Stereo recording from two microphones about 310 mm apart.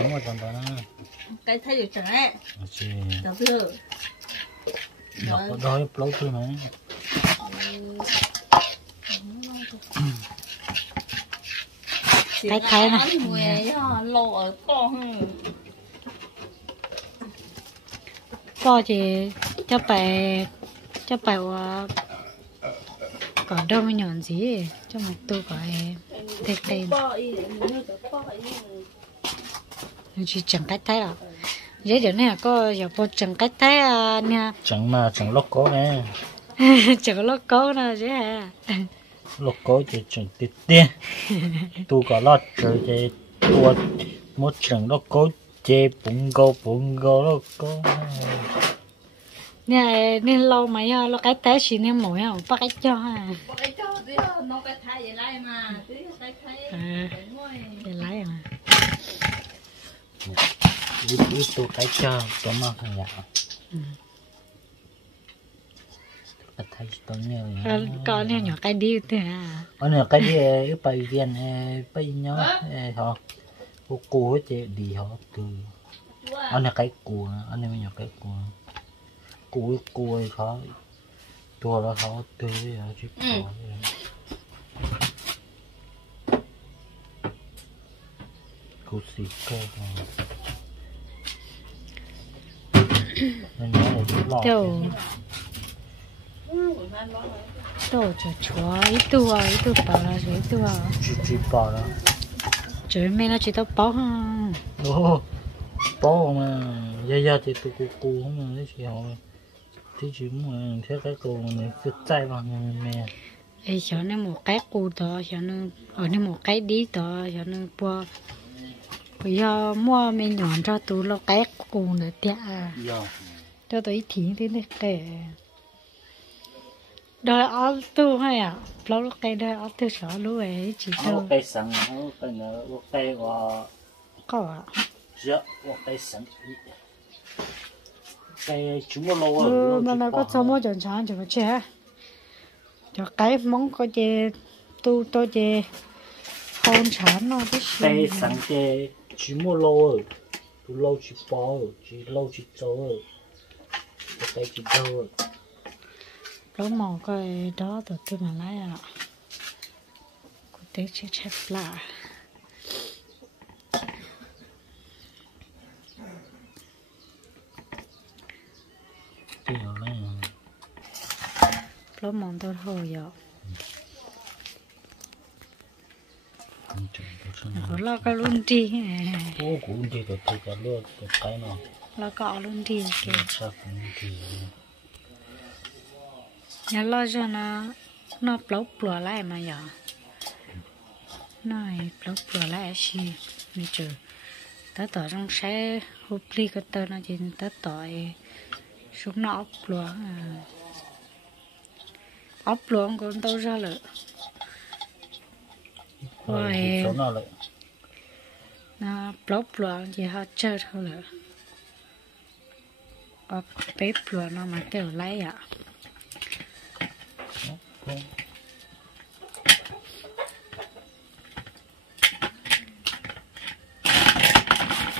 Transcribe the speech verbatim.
Đúng rồi, còn đó cái thay được chẳng ấy. Đó chưa? Đó đó lâu thôi mà. Cái thay này. Mùi lô ở con. Có chị cho bài cho bài còn đâu mới nhọn gì cho một tôi gọi thịt tên chỉ chẳng cách thấy à dễ điều này có giờ bộ chẳng cách thấy à nha chẳng mà chẳng lót cố nè chẳng lót cố nè dễ à lót cố thì chẳng tiệt tiền tôi có lót rồi thì tôi một chẳng lót cố chê bụng gô bụng gô lót cố nè nên lâu mà nha lo cái té xí nên mỗi không bắt cái cho ha bắt cái cho tí nó cái thay vậy lại mà tí cái thay à vậy lại à ít ít tôi cái cho có mà thằng nhạ cái thay tôi nhiều có nè nhỏ cái đi thế à có nè cái đi ít bay viên bay nhỏ họ cô cô chị đi họ từ anh là cái cua anh em nhỏ cái cua cua cua khó tua nó khó tươi à chứ khó cua xì cơ đâu đâu cho chúa ít tua ít tua bảo là ít tua chỉ chỉ bảo đó trời mẹ nó chỉ tao bảo ha bảo mà giờ giờ thì tụi cô cô không mà cái gì họ thì chỉ muốn theo cái cô này cứ chạy bằng mẹ ấy cho nó một cái cô đó cho nó ở nó một cái đi đó cho nó qua bây giờ mua mình nhọn cho tụi nó cái cô nữa tiệt cho tụi thiến thế này cái đời áo tu hay à lâu lúc cái đời áo tu sợ lúc ấy chỉ cho cái sẵn cái nữa lúc cái và có à giờ lúc cái sẵn cái chúng nó lâu rồi mà nó có sao mua chọn chọn cho nó chơi cho cái món có chơi tu tôi chơi không chán nó cái sẵn chơi chúng nó lâu rồi tu lâu chỉ bỏ chỉ lâu chỉ rồi cái chỉ đâu đó màu cái đó từ từ mà lấy à cô té chết chết lạ đó màu tôi thôi giờ có lo cái luôn đi ô cũng đi được từ cái luôn cái nào lo cọ luôn đi kìa nhà lo cho nó nó bấu bùa lại mà giờ này bấu bùa lại xí mình chờ ta tỏ trong xe hộp ly cái tơ nó chỉ ta tỏ xuống nó ốc bùa ốc bùa còn đâu ra nữa rồi nó bấu bùa chỉ họ chơi thôi nữa ốc bếp bùa nó mà kêu lấy ạ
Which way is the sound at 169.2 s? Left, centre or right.
Centre.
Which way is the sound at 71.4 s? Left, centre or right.
Left.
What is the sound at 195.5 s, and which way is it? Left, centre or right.
Speech, left.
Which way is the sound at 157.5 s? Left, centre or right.
Centre.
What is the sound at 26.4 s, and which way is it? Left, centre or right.
A woman's voice, centre.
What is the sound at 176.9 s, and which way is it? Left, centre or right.
Stir, centre.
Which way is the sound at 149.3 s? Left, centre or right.
Left.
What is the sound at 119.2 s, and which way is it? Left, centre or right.
Speech, centre.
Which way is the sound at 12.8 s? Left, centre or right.
Left.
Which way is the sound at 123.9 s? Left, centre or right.
Left.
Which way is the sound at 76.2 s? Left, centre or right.
Centre.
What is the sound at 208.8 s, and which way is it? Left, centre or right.
Speech, centre.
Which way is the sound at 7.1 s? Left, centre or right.
Left.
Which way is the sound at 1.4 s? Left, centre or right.
Left.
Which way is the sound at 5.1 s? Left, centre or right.
Left.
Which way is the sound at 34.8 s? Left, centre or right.
Centre.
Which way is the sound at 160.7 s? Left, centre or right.
Centre.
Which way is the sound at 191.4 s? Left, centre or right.
Centre.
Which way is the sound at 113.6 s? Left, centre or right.
Centre.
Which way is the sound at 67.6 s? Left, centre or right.
Centre.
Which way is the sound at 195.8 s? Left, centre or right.
Centre.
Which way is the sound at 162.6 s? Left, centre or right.
Centre.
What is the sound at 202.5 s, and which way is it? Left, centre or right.
Speech, centre.